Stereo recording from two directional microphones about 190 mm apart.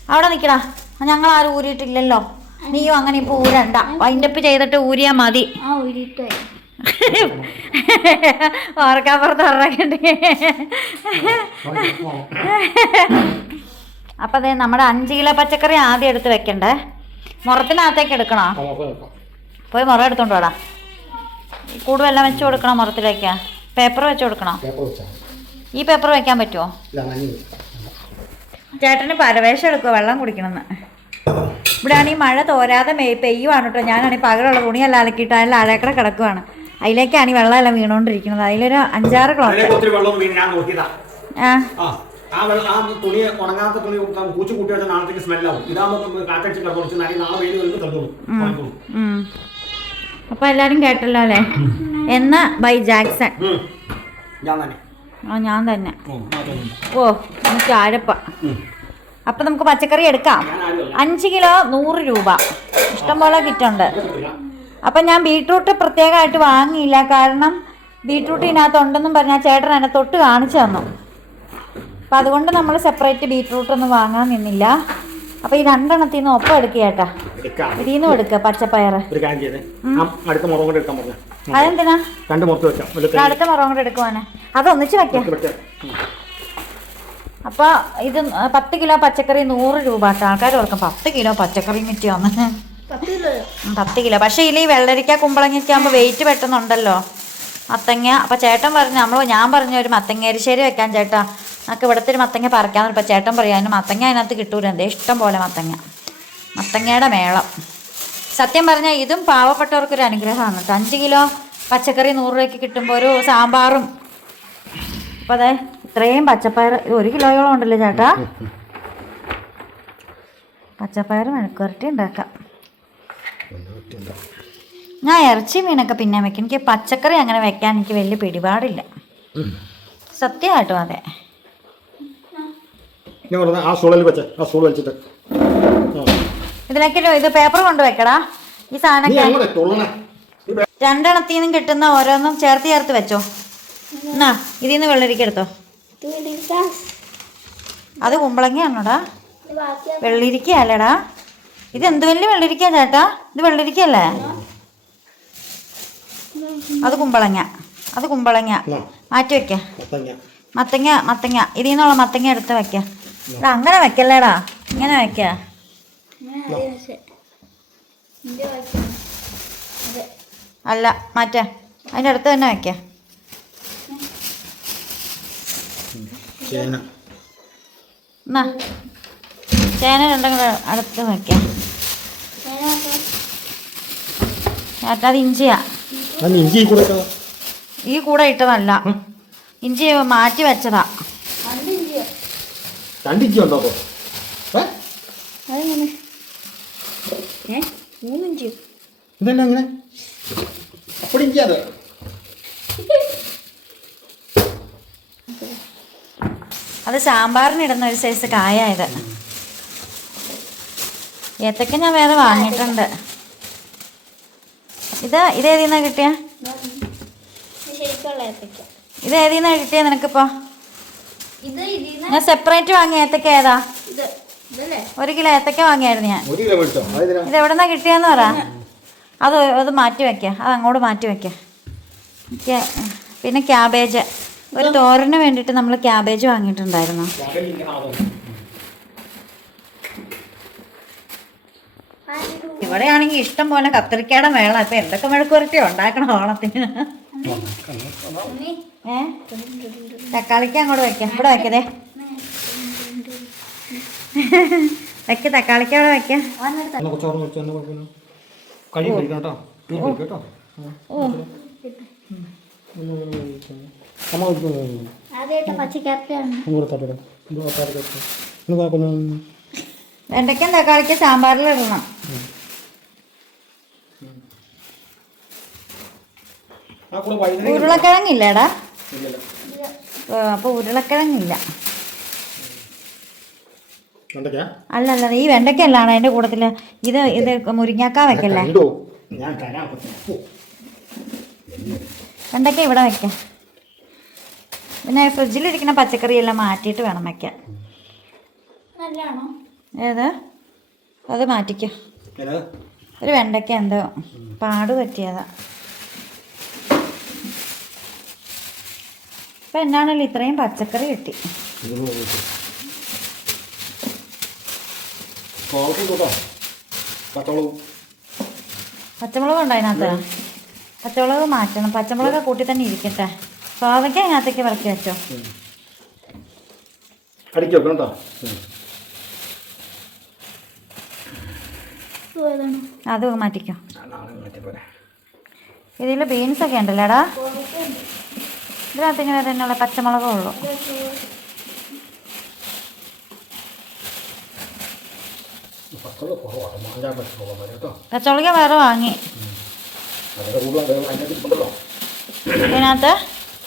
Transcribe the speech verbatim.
അവിടെ നിൽക്കടാ, ഞങ്ങൾ ആരും ഊരിയിട്ടില്ലല്ലോ. നീയും അങ്ങനെ ഇപ്പൊ ഊരണ്ട, വൈൻഡപ്പ് ചെയ്തിട്ട് ഊരിയാ മതി. ഓർക്കാപ്പുറത്ത് ഇറക്കണ്ടേ. അപ്പൊ അതെ നമ്മുടെ അഞ്ച് കിലോ പച്ചക്കറി ആദ്യം എടുത്ത് വെക്കണ്ടേ. മുറത്തിനകത്തേക്ക് എടുക്കണോ? പോയി മുറ എടുത്തോണ്ട് വേടാ. കൂടുതലെല്ലാം വെച്ച് കൊടുക്കണം മുറത്തിലേക്ക്. പേപ്പർ വെച്ച് കൊടുക്കണോ? ഈ പേപ്പർ വെക്കാൻ പറ്റുമോ? ചേട്ടന് പരവേശം എടുക്കുക വെള്ളം കുടിക്കണമെന്ന്. ഇവിടെയാണെങ്കിൽ മഴ തോരാതെ മെയ് പെയ്യുവാണ് കേട്ടോ. ഞാനാണെങ്കിൽ പകലുള്ള തുണിയെല്ലാം അലക്കിയിട്ട് അതിൽ അഴക്കട കിടക്കുവാണ്. അതിലേക്കാണ് ഈ വെള്ളമെല്ലാം വീണോണ്ടിരിക്കുന്നത്. അതിലൊരു അഞ്ചാറ് ക്ലോത്ത്. ആ അപ്പൊ എല്ലാരും കേട്ടല്ലോ അല്ലേ? എന്നാ ബൈ ജാക്സൺ. ആ ഞാൻ തന്നെ. ഓ എനിക്ക് ആരപ്പ. അപ്പൊ നമുക്ക് പച്ചക്കറി എടുക്കാം. അഞ്ച് കിലോ നൂറ് രൂപ ഇഷ്ടംപോലെ കിറ്റുണ്ട്. അപ്പൊ ഞാൻ ബീട്രൂട്ട് പ്രത്യേകമായിട്ട് വാങ്ങിയില്ല, കാരണം ബീട്രൂട്ട് ഇതിനകത്ത് ഉണ്ടെന്നും പറഞ്ഞാൽ ചേട്ടൻ എന്നെ തൊട്ട് കാണിച്ചു തന്നു. അപ്പം അതുകൊണ്ട് നമ്മൾ സെപ്പറേറ്റ് ബീട്രൂട്ടൊന്നും വാങ്ങാൻ നിന്നില്ല. അപ്പൊ ഈ രണ്ടെണ്ണത്തിൽ നിന്ന് ഒപ്പം എടുക്കുക ചേട്ടാ. ഇതിൽ നിന്നും എടുക്കുക പച്ചപ്പയർ. അതെന്തിനാ അടുത്ത മുറം കൂടെ എടുക്കുവാണ്? അത് ഒന്നിച്ച് വെക്കാം. അപ്പൊ ഇത് പത്ത് കിലോ പച്ചക്കറി നൂറ് രൂപ. ആൾക്കാർ ഓർക്കും പത്ത് കിലോ പച്ചക്കറി മിറ്റിയാന്ന്. പത്ത് കിലോ പക്ഷെ ഇതിൽ ഈ വെള്ളരിക്ക കുമ്പളങ്ങയൊക്കെ ആകുമ്പോൾ വെയിറ്റ് പെട്ടെന്നുണ്ടല്ലോ. മത്തങ്ങ അപ്പൊ ചേട്ടൻ പറഞ്ഞു, നമ്മൾ ഞാൻ പറഞ്ഞു ഒരു മത്തങ്ങ എരിശ്ശേരി വെക്കാൻ ചേട്ടാ, നമുക്ക് ഇവിടുത്തെ ഒരു മത്തങ്ങ പറിക്കാന്ന്. ഇപ്പം ചേട്ടൻ പറയാം അതിന് മത്തങ്ങ അതിനകത്ത് കിട്ടൂല. എന്തേ ഇഷ്ടം പോലെ മത്തങ്ങ. മത്തങ്ങയുടെ മേളം. സത്യം പറഞ്ഞാൽ ഇതും പാവപ്പെട്ടവർക്കൊരു അനുഗ്രഹമാണ് കേട്ടോ. അഞ്ച് കിലോ പച്ചക്കറി നൂറ് രൂപയ്ക്ക് കിട്ടുമ്പോൾ ഒരു സാമ്പാറും. അപ്പം അതെ ഇത്രയും പച്ചപ്പയർ ഒരു കിലോയോളം ഉണ്ടല്ലോ ചേട്ടാ. പച്ചപ്പയർ മെഴുക്കുവരട്ടി ഉണ്ടാക്കാം. ഞാൻ ഇറച്ചി മീനൊക്കെ പിന്നെ വെക്കും. എനിക്ക് പച്ചക്കറി അങ്ങനെ വെക്കാൻ എനിക്ക് വലിയ പിടിപാടില്ല സത്യമായിട്ടും. അതെ ഇതിലേക്ക് ഇത് പേപ്പർ കൊണ്ട് വെക്കടാ. ഈ സാധനമൊക്കെ രണ്ടെണ്ണത്തിൽ നിന്നും കിട്ടുന്ന ഓരോന്നും ചേർത്ത് ചേർത്ത് വെച്ചോ. എന്നാ ഇതിൽ നിന്ന് വെള്ളരിക്ക എടുത്തോ. അത് കുമ്പളങ്ങയാണോടാ? വെള്ളരിക്ക അല്ലേടാ? ഇത് എന്ത് വലിയ വെള്ളരിക്ക ചേട്ടാ? ഇത് വെള്ളരിക്കല്ലേ? അത് കുമ്പളങ്ങ. അത് കുമ്പളങ്ങ മാറ്റി വെക്ക. മത്തങ്ങ മത്തങ്ങ ഇതിൽ നിന്നുള്ള മത്തങ്ങ എടുത്ത് വെക്ക. അങ്ങനെ വെക്കല്ലേടാ, ഇങ്ങനെ വെക്ക. അല്ല മാറ്റ, അതിൻ്റെ അടുത്ത് തന്നെ വെക്ക. എന്നാ ചേന രണ്ടും കൂടെ അടുത്ത് വയ്ക്കാം. ചേട്ടാ അത് ഇഞ്ചിയാ, ഈ കൂടെ ഇട്ടതല്ല, ഇഞ്ചി മാറ്റി വെച്ചതാ. അത് സാമ്പാറിനിടുന്ന ഒരു സൈസ് കായായത്. ഏത്തക്ക ഞാൻ വേറെ വാങ്ങിയിട്ടുണ്ട്. ഇത് ഇതേതിന്നാ കിട്ടിയ? ഇത് ഏതിന്നാ കിട്ടിയ നിനക്കിപ്പോ? ഞാൻ സെപ്പറേറ്റ് വാങ്ങിയ ഏത്തക്ക ഏതാ? ഒരു കിലോ ഏത്തക്ക വാങ്ങിയായിരുന്നു ഞാൻ. ഇത് എവിടെന്നാ കിട്ടിയെന്ന് പറ. അത് അത് മാറ്റി വെക്ക, അത് അങ്ങോട്ട് മാറ്റി വെക്ക. പിന്നെ ക്യാബേജ്, ഒരു തോരന് വേണ്ടിയിട്ട് നമ്മൾ ക്യാബേജ് വാങ്ങിയിട്ടുണ്ടായിരുന്നു. ഇവിടെയാണെങ്കിൽ ഇഷ്ടം പോലെ കത്തിരിക്കയുടെ മേള. ഇപ്പൊ എന്തൊക്കെ മെഴുക്കുവരട്ടി ഉണ്ടാക്കണം ഓണത്തിന്. ഏ തക്കാളിക്ക് അങ്ങോട്ട് വെക്കാം. ഇവിടെ വെക്കതേ വെക്ക, തക്കാളിക്ക് അവിടെ വെക്കാം. വെണ്ടയ്ക്കും തക്കാളിക്ക് സാമ്പാറിൽ ഇടണം. ഉരുളക്കിഴങ്ങില്ലേടാ? അപ്പൊ ഉരുളക്കിഴങ്ങില്ല. അല്ലല്ല, ഈ വെണ്ടയ്ക്കല്ലാണ് അതിന്റെ കൂട്ടത്തില്. ഇത് ഇത് മുരിങ്ങാക്ക വെക്കല്ലേ? വെണ്ടയ്ക്ക ഇവിടെ വെക്കാം. പിന്നെ ഫ്രിഡ്ജിലിരിക്കുന്ന പച്ചക്കറി എല്ലാം മാറ്റിയിട്ട് വേണം വെക്കാൻ. ഏത് അത് മാറ്റിക്കോ. ഒരു വെണ്ടയ്ക്ക എന്തോ പാട് പറ്റിയതാ. ഇപ്പൊ എന്നാണല്ലോ ഇത്രയും പച്ചക്കറി കിട്ടി. പച്ചമുളക് ഉണ്ടോ അതിനകത്ത്? പച്ചമുളക് മാറ്റണം. പച്ചമുളക് കൂട്ടി തന്നെ ഇരിക്കട്ടെ. കോവയ്ക്ക അതിനകത്തേക്ക് വറക്കി വെച്ചോ. അത് മാറ്റിക്കോ. ഇതിൽ ബീൻസ് ഒക്കെ ഉണ്ടല്ലേടാ? ഇതിനകത്ത് ഇങ്ങനെ തന്നെയുള്ള പച്ചമുളകേ ഉള്ളൂ. പച്ചമുളക് വേറെ വാങ്ങി. ഇതിനകത്ത്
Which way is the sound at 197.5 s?
55° right (ahead or behind).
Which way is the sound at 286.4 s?
15° right (ahead or behind).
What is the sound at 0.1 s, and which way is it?
A woman's voice, 10° left (ahead or behind).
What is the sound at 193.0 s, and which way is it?
Speech, 15° left (ahead or behind).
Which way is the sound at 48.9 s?
Centre (ahead or behind).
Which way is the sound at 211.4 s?
5° left (ahead or behind).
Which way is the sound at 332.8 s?
5° right (ahead or behind).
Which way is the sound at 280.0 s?
15° right (ahead or behind).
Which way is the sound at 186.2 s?
5° left (ahead or behind).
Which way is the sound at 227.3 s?
10° right (ahead or behind).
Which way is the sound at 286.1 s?
40° right (ahead or behind).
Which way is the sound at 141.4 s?
Centre (ahead or behind).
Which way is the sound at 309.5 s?
5° right (ahead or behind).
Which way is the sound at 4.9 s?
Centre (ahead or behind).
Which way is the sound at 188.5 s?
Centre (ahead or behind).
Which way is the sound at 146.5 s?
30° right (ahead or behind).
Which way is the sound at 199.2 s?
25° left (ahead or behind).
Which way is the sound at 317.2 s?
30° left (ahead or behind).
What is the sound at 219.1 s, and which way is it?
A woman's voice, 5° right (ahead or behind).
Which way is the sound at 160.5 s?
5° left (ahead or behind).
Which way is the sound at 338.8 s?
10° right (ahead or behind).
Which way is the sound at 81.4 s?
15° right (ahead or behind).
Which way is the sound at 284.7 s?
10° right (ahead or behind).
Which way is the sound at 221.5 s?
10° right (ahead or behind).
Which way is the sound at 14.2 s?
5° right (ahead or behind).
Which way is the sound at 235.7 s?
10° left (ahead or behind).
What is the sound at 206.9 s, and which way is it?
Speech, 5° left (ahead or behind).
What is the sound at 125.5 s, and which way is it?
Speech, 10° left (ahead or behind).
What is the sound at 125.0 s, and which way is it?
Speech, centre (ahead or behind).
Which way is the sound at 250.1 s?
15° right (ahead or behind).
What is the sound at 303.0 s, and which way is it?
A woman's voice, 20° right (ahead or behind).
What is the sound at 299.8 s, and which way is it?
A woman's voice, 20° right (ahead or behind).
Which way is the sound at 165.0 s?
10° right (ahead or behind).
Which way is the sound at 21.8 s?
5° right (ahead or behind).